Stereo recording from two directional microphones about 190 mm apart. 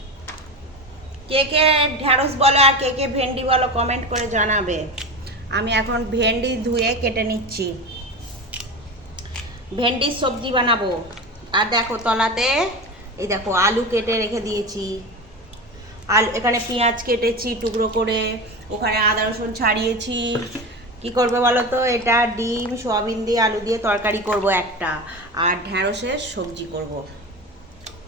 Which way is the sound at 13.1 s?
15° right (ahead or behind).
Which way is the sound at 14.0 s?
15° right (ahead or behind).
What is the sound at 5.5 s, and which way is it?
A woman's voice, 65° right (ahead or behind).